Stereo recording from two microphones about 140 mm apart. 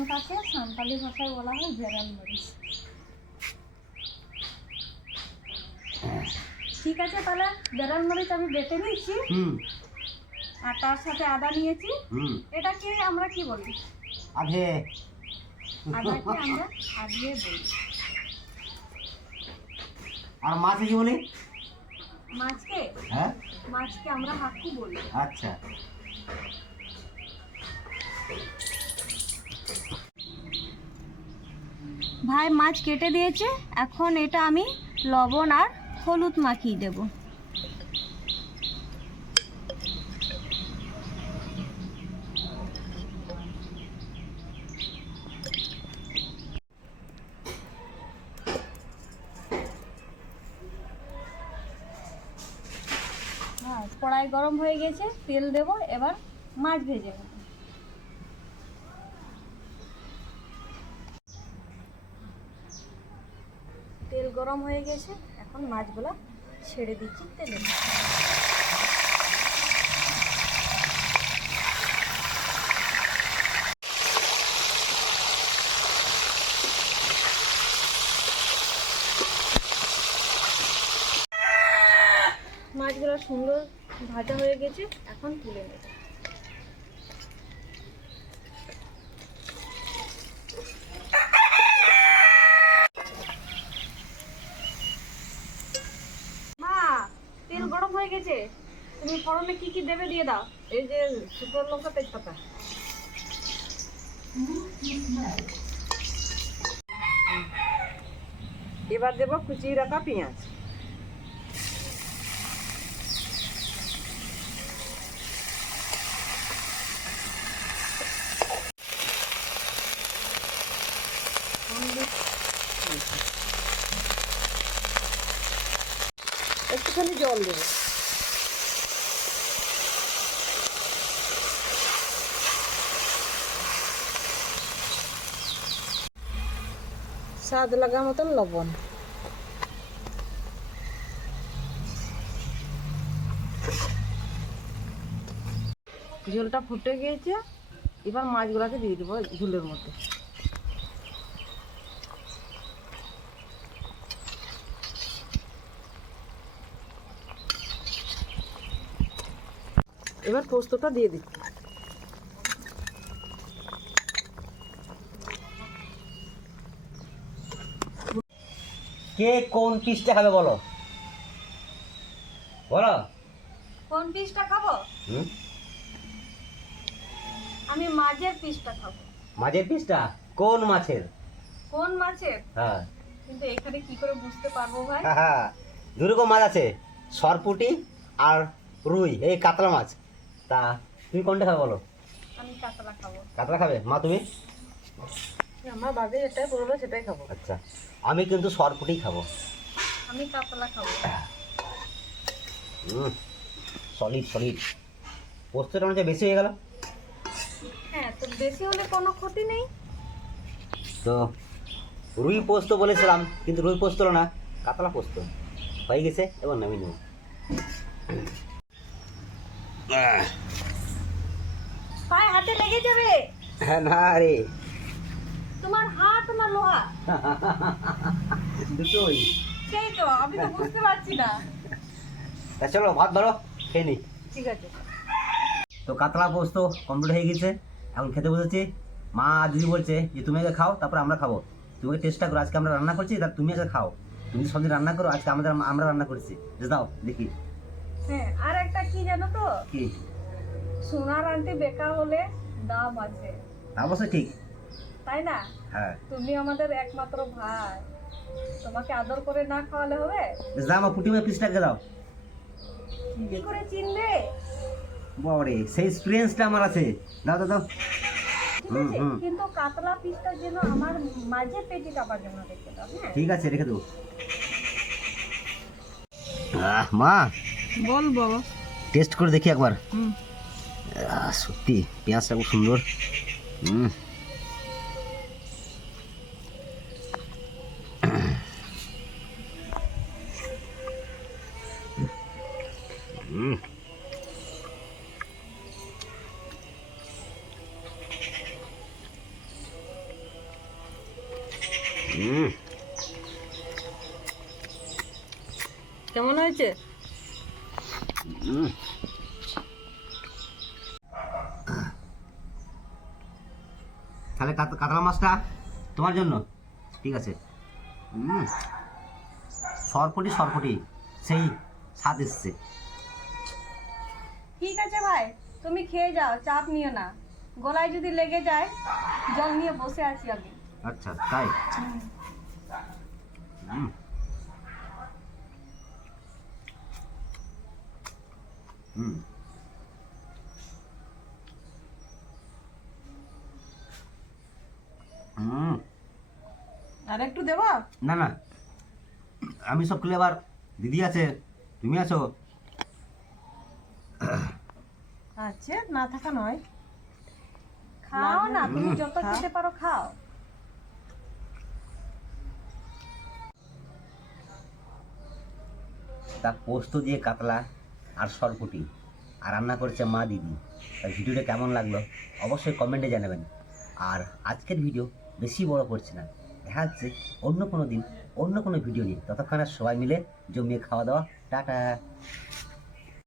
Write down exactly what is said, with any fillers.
তাকে সাঁওতালি ভাষায় বলা হয় বেড়াল মরিচ। ঠিক আছে, তাহলে বেড়াল মরিচ আমি বেটে নিচ্ছি। আর তার সাথে আদা নিয়েছি। এটাকে আমরা কি বলি? আধে। আদাকে আমরা আধে বলি। আর মাছকে কি বলি? মাছকে? হ্যাঁ, মাছকে আমরা হাঁকু বলি। আচ্ছা, ভাই মাছ কেটে দিয়েছে, এখন এটা আমি লবণ আর হলুদ মাখিয়ে দেব। হ্যাঁ, কড়াই গরম হয়ে গেছে, তেল দেব, এবার মাছ ভেজে নেব। তেল গরম হয়ে গেছে, এখন মাছগুলো ছেড়ে দিচ্ছি তেলে। মাছগুলো সুন্দর ভাজা হয়ে গেছে, এখন তুলে নেব। তেল গরম হয়ে গেছে, তুমি ফোড়নে কি কি দেবে দিয়ে দাও। এই যে শুকনো লঙ্কা, তেজপাতা। এবার দেব কুচিয়ে রাখা পেঁয়াজ। একটুখানি জল দেবো। স্বাদ লাগা মতন লবণ। ঝোলটা ফুটে গিয়েছে, এবার মাছগুলোকে দিয়ে দেবো ঝোলের মধ্যে। এবার পোস্তটা দিয়ে দিচ্ছি। কে কোন পিসটা খাবে বলো? বলো কোন পিসটা খাবো? হুম, আমি মাছের পিসটা খাবো। মাছের পিসটা? কোন মাছের? কোন মাছের? হ্যাঁ, কিন্তু এখানে কি করে বুঝতে পারবো ভাই? হ্যাঁ, দুই রকম মাছ আছে, সরপুঁটি আর রুই, এই কাতলা মাছ। তা তুমি কোনটা খাবে বলো? আমি কাতলা খাবো। কাতলা খাবে মা? তুমি? আমার বাজে যেটাই পড়লো সেটাই খাবো। আচ্ছা, আমি কিন্তু সরপুটি খাবো। আমি কাতলা খাবো। হুম, সলিড সলিড। পোস্তটা অনেক বেশি হয়ে গেল। হ্যাঁ, তো বেশি হলে কোনো ক্ষতি নেই। তো রুই পোস্ত বলেছিলাম, কিন্তু রুই পোস্ত না, কাতলা পোস্ত হয়ে গেছে। এবার নামিয়ে নেব। পায়ে হাতে লেগে যাবে। হ্যাঁ না রে, তোমার হাত তোমার লোহা দুটোই। সেই তো, আমি তো বুঝতে পারছি না। তা চলো ভাত ধরো, খেয়ে নি। ঠিক আছে। তো কাতলা পোস্ত কমপ্লিট হয়ে গেছে, এখন খেতে বসেছি। মা দিদি বলছে যে তুমি আগে খাও, তারপর আমরা খাবো। তুমি চেষ্টা করো, আজকে আমরা রান্না করছি, তার তুমি আগে খাও। তুমি সবজি রান্না করো, আজকে আমাদের আমরা রান্না করছি। দাও দেখি। হ্যাঁ, আর একটা কি জানো তো? কি? সোনার আন্টি বেকা হলে দাম আছে। অবশ্যই ঠিক, তাই না? হ্যাঁ, তুমি আমাদের একমাত্র ভাই, তোমাকে আদর করে না খাওয়ালে হবে? যাও মা, পুটি মা পিসটাকে দাও। কি করে চিনবে? বাবারে, সেই এক্সপেরিয়েন্সটা আমার আছে। দাও দাও দাও। কিন্তু কাতলা পিসটা যেন আমার মাঝে পেটি কাটার জন্য রেখে দাও। হ্যাঁ ঠিক আছে, রেখে দেবো। আহ মা, বল বাবা। টেস্ট করে দেখি একবার। হুম, সত্যি পেঁয়াজটা খুব সুন্দর। হুম, হুম, কেমন হয়েছে? তাহলে কাতলা মাছটা তোমার জন্য। ঠিক আছে। হুম, সরপটি সরপটি সেই স্বাদ এসছে। ঠিক আছে ভাই, তুমি খেয়ে যাও, চাপ নিও না। গলায় যদি লেগে যায়, জল নিয়ে বসে আছি আমি। আচ্ছা তাই? হুম, হুম, হুম। আর একটু দেবা? না না, আমি সব খেলে আবার দিদি আছে, তুমি আছো। আচ্ছা, না থাকা নয়, খাও না, তুমি যত খেতে পারো খাও। তা পোস্ত দিয়ে কাতলা আর সরপুটি আর রান্না করেছে মা দিদি। তার ভিডিওটা কেমন লাগলো অবশ্যই কমেন্টে জানাবেন। আর আজকের ভিডিও বেশি বড় করছে না, দেখা যাচ্ছে অন্য কোনো দিন অন্য কোনো ভিডিও নিয়ে। ততক্ষণ সবাই মিলে জমিয়ে খাওয়া দাওয়া। টাটা।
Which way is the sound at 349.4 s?
Centre (ahead or behind).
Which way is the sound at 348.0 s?
5° left (ahead or behind).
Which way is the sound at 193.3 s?
45° left (ahead or behind).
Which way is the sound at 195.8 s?
Centre (ahead or behind).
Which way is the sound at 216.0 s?
45° left (ahead or behind).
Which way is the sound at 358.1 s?
25° right (ahead or behind).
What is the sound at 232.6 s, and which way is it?
Speech, 45° left (ahead or behind).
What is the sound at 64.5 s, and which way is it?
A woman's voice, 20° left (ahead or behind).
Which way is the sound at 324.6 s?
20° right (ahead or behind).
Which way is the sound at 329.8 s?
20° right (ahead or behind).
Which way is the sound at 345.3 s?
10° left (ahead or behind).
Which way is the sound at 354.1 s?
Centre (ahead or behind).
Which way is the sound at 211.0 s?
35° left (ahead or behind).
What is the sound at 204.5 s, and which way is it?
A woman's voice, centre (ahead or behind).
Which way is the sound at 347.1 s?
25° left (ahead or behind).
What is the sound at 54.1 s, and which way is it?
A woman's voice, 30° left (ahead or behind).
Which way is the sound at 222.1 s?
40° left (ahead or behind).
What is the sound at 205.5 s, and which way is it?
Speech, 30° left (ahead or behind).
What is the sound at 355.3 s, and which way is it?
A woman's voice, 25° left (ahead or behind).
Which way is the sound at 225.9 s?
40° left (ahead or behind).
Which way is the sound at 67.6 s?
5° right (ahead or behind).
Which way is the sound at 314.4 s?
5° left (ahead or behind).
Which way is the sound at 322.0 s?
10° left (ahead or behind).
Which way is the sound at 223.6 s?
45° left (ahead or behind).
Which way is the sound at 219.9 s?
90° left.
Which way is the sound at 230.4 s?
35° left (ahead or behind).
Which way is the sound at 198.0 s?
35° left (ahead or behind).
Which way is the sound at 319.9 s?
5° left (ahead or behind).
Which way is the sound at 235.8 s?
15° left (ahead or behind).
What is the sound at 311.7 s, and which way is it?
Burping, 5° left (ahead or behind).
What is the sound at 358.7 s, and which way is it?
A man's voice, centre (ahead or behind).